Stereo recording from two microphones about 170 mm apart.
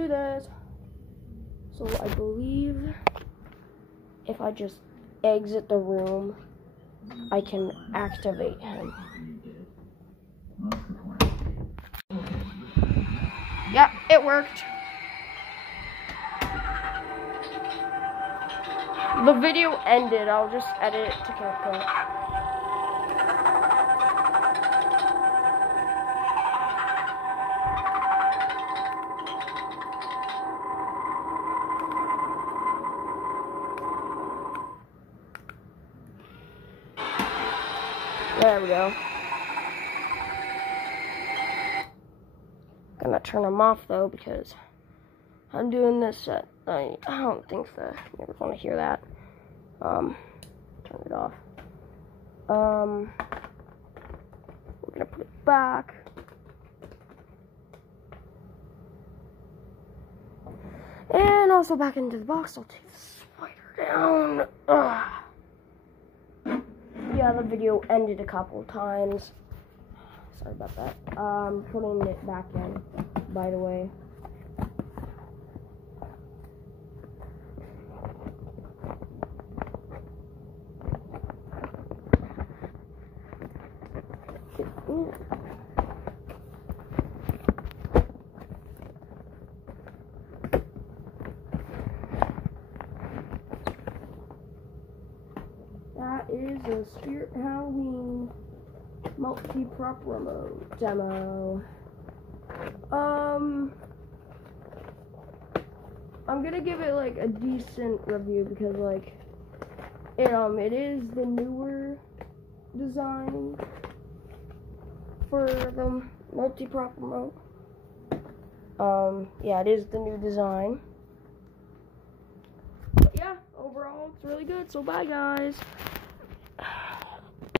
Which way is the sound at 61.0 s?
10° left (ahead or behind).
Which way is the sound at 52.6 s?
10° left (ahead or behind).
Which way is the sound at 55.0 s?
10° left (ahead or behind).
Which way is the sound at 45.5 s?
Centre (ahead or behind).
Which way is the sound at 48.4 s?
5° right (ahead or behind).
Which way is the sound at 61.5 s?
15° right (ahead or behind).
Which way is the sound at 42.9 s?
5° left (ahead or behind).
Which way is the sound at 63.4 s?
25° left (ahead or behind).